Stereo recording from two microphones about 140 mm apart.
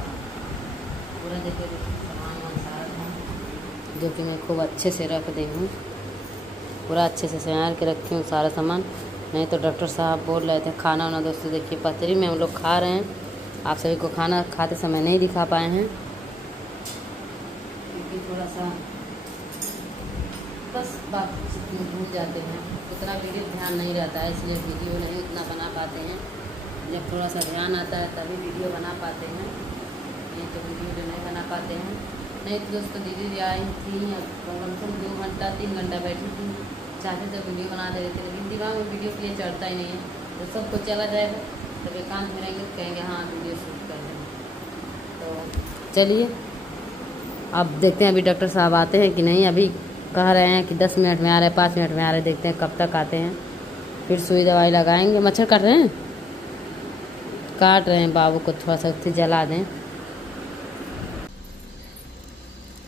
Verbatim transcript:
पूरा देखिए सामान वामान सारा था जो कि मैं खूब अच्छे से रख दी हूँ। पूरा अच्छे से संभाल के रखी हूँ सारा सामान। नहीं तो डॉक्टर साहब बोल रहे थे खाना वाना। दोस्तों देखिए पथरी में हम लोग खा रहे हैं। आप सभी को खाना खाते समय नहीं दिखा पाए हैं क्योंकि थोड़ा सा बस बात भूल जाते हैं, उतना वीडियो ध्यान नहीं रहता है, इसलिए वीडियो नहीं उतना बना पाते हैं। जब थोड़ा सा ध्यान आता है तभी वीडियो बना पाते हैं, नहीं तो वीडियो नहीं बना पाते हैं। नहीं तो दोस्तों दीदी आई थी, कम से कम दो घंटा तीन घंटा बैठी थी, चाहते तो वीडियो बना दे रहे थे, लेकिन दिमाग में वीडियो के लिए चढ़ता ही नहीं है। तो सबको चला जाएगा जब एकांत में रहेंगे तो कहेंगे हाँ वीडियो शूट कर दें। तो चलिए अब देखते हैं अभी डॉक्टर साहब आते हैं कि नहीं। अभी कह रहे हैं कि दस मिनट में आ रहे हैं, पाँच मिनट में आ रहे हैं, देखते हैं कब तक आते हैं। फिर सुई दवाई लगाएंगे। मच्छर काट रहे हैं काट रहे हैं बाबू को थोड़ा सा जला दें।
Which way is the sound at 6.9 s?
5° right (ahead or behind).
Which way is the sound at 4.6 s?
10° left (ahead or behind).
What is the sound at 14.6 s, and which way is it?
A woman's voice, 20° left (ahead or behind).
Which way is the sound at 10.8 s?
10° right (ahead or behind).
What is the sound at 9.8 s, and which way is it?
Speech, 25° right (ahead or behind).